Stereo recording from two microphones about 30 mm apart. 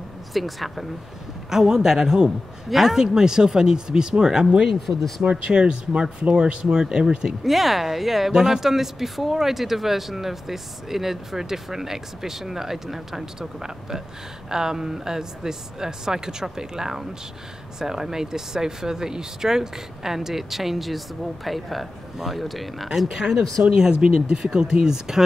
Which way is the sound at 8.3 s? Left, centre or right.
Centre.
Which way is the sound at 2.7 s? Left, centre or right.
Centre.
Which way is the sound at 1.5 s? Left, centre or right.
Centre.